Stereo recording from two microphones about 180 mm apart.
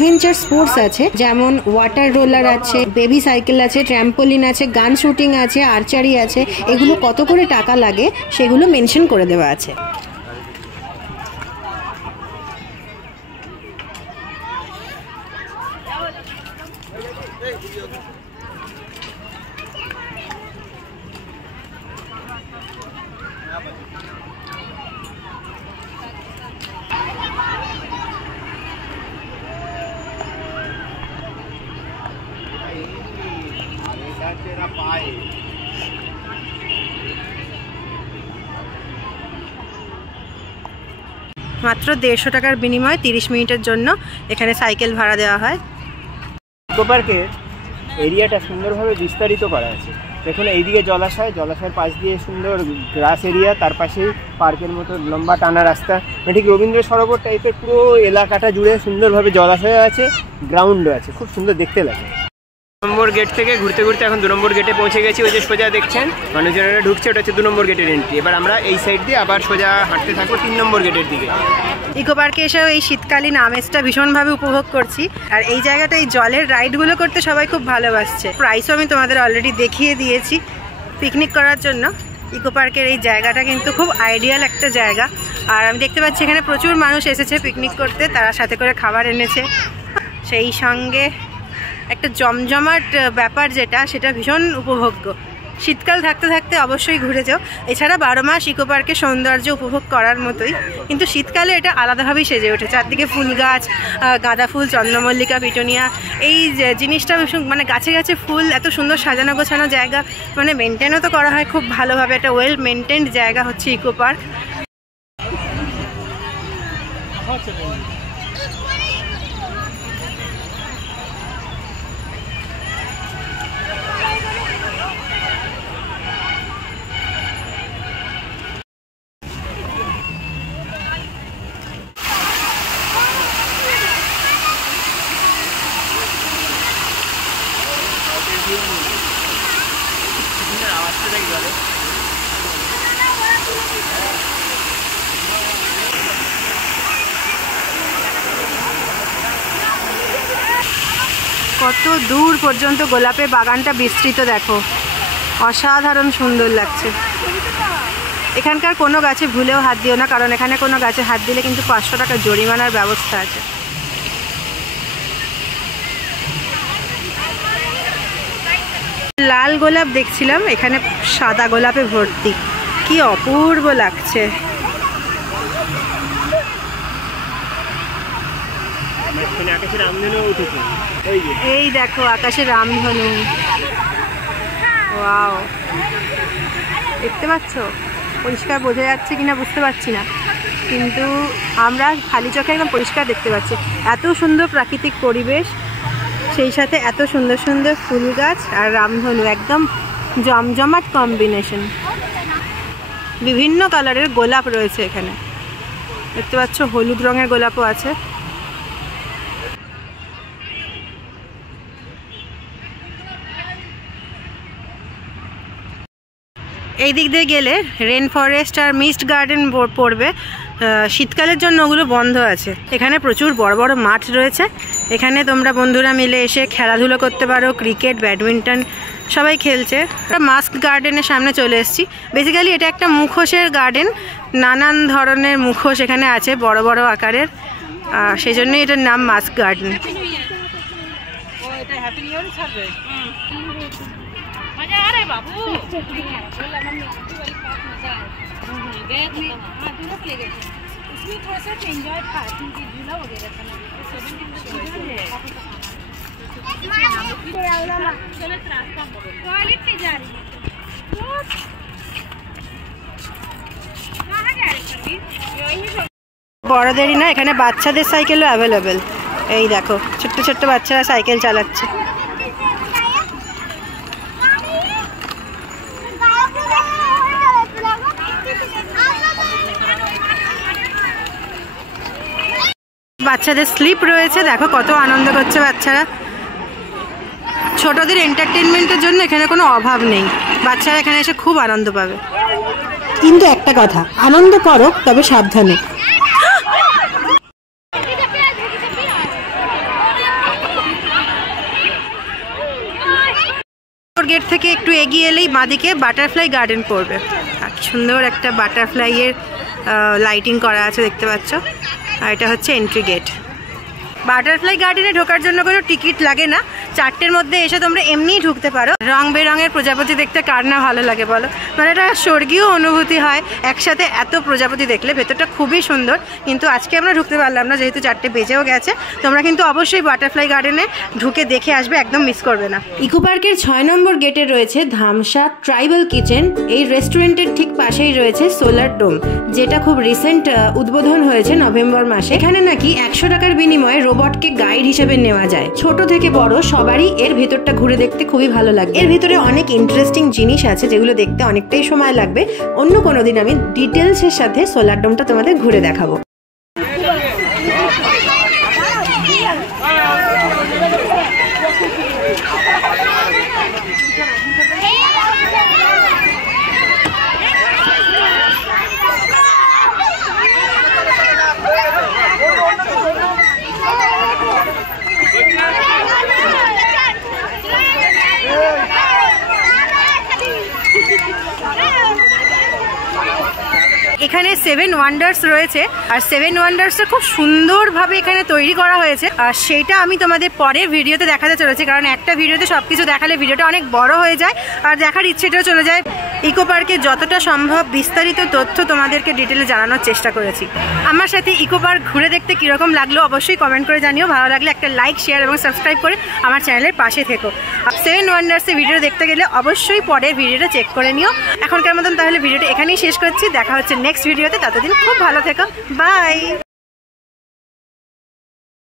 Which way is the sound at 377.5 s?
30° right (ahead or behind).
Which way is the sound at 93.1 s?
Centre (ahead or behind).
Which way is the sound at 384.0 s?
5° right (ahead or behind).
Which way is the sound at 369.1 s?
45° left (ahead or behind).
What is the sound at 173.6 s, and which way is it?
Speech, 10° left (ahead or behind).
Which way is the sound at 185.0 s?
Centre (ahead or behind).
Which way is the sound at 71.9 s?
5° right (ahead or behind).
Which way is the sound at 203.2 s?
5° left (ahead or behind).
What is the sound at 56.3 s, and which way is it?
Speech, 35° right (ahead or behind).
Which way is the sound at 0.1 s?
50° left (ahead or behind).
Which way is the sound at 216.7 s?
Centre (ahead or behind).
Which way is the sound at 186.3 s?
70° right (ahead or behind).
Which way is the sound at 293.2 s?
40° left (ahead or behind).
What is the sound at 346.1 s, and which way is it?
Speech, 40° left (ahead or behind).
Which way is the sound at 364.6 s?
60° right (ahead or behind).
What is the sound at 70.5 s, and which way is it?
Speech, 25° right (ahead or behind).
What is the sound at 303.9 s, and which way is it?
Speech, centre (ahead or behind).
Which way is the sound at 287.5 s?
Centre (ahead or behind).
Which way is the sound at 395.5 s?
Centre (ahead or behind).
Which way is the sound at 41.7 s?
5° left (ahead or behind).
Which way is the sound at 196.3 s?
5° left (ahead or behind).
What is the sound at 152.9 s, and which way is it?
Speech, 20° left (ahead or behind).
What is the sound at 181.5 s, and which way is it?
Speech, 15° left (ahead or behind).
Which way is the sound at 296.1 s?
Centre (ahead or behind).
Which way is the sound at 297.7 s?
40° left (ahead or behind).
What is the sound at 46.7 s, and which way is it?
Speech, 20° right (ahead or behind).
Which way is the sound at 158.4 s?
10° left (ahead or behind).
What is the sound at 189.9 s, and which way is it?
Speech, 65° right (ahead or behind).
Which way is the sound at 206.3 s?
10° left (ahead or behind).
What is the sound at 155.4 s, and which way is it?
Speech, 25° left (ahead or behind).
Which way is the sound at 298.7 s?
30° left (ahead or behind).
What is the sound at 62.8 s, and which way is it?
Speech, 5° left (ahead or behind).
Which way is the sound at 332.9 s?
50° left (ahead or behind).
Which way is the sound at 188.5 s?
5° right (ahead or behind).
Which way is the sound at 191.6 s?
Centre (ahead or behind).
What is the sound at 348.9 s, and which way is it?
Speech, 40° left (ahead or behind).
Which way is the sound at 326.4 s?
5° right (ahead or behind).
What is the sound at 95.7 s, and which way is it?
Speech, 5° right (ahead or behind).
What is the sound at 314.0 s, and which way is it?
Speech, centre (ahead or behind).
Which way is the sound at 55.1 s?
25° right (ahead or behind).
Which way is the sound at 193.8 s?
5° right (ahead or behind).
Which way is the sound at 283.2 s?
10° right (ahead or behind).